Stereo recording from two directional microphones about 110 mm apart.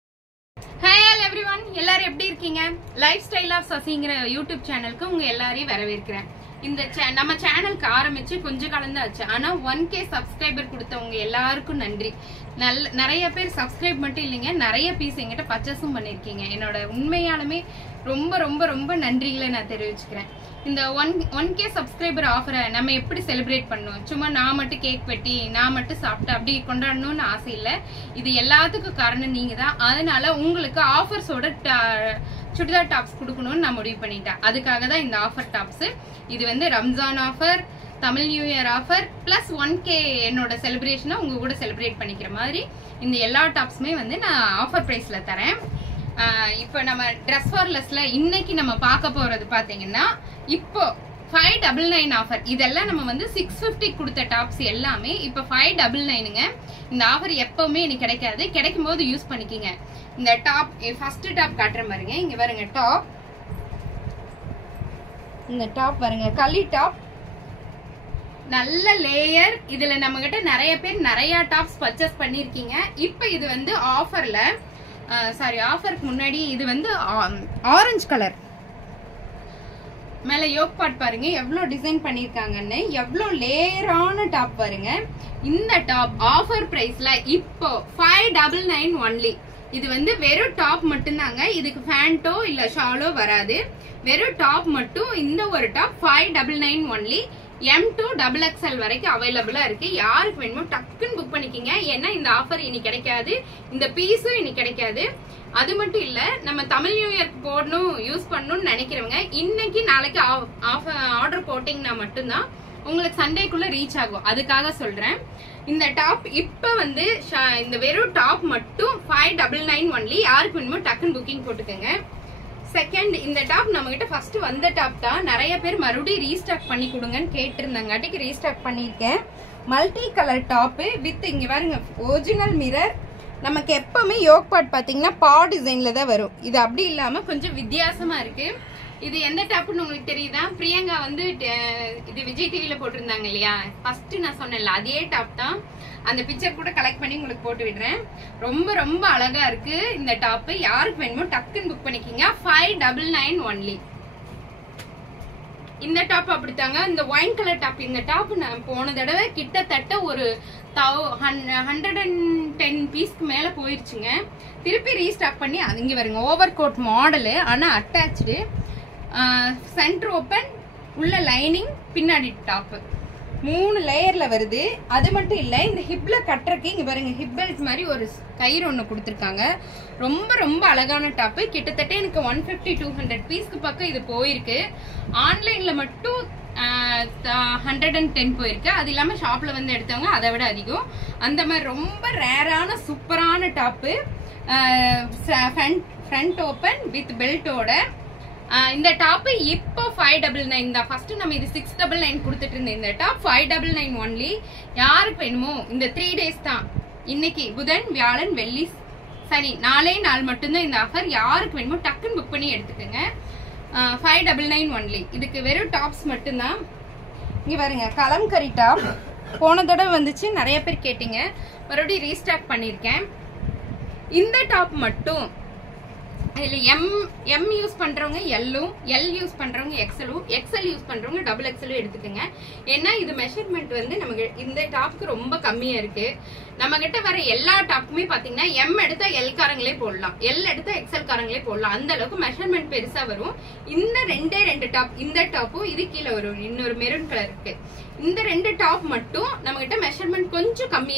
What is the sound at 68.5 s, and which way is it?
A woman's voice, 15° left (ahead or behind).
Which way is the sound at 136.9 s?
25° left (ahead or behind).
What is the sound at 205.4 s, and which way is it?
A woman's voice, 10° left (ahead or behind).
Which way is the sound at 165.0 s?
10° left (ahead or behind).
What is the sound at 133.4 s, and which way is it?
A woman's voice, 20° left (ahead or behind).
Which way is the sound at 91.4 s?
Centre (ahead or behind).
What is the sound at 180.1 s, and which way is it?
A woman's voice, 85° left.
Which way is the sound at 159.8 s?
5° left (ahead or behind).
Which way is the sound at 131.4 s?
20° left (ahead or behind).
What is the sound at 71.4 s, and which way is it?
A woman's voice, 15° left (ahead or behind).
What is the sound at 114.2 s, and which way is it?
A woman's voice, 10° left (ahead or behind).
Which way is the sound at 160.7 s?
20° left (ahead or behind).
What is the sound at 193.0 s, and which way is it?
A woman's voice, 10° left (ahead or behind).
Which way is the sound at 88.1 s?
15° left (ahead or behind).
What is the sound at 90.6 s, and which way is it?
A woman's voice, centre (ahead or behind).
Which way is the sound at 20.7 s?
5° left (ahead or behind).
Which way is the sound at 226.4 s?
10° left (ahead or behind).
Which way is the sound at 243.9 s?
10° left (ahead or behind).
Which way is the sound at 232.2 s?
10° left (ahead or behind).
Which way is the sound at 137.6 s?
15° left (ahead or behind).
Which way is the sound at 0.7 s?
5° left (ahead or behind).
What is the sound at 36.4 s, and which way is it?
A woman's voice, 10° left (ahead or behind).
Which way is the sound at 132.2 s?
35° left (ahead or behind).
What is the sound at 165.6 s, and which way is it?
A woman's voice, 35° left (ahead or behind).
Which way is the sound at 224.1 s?
25° left (ahead or behind).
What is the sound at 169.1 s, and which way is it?
A woman's voice, 15° left (ahead or behind).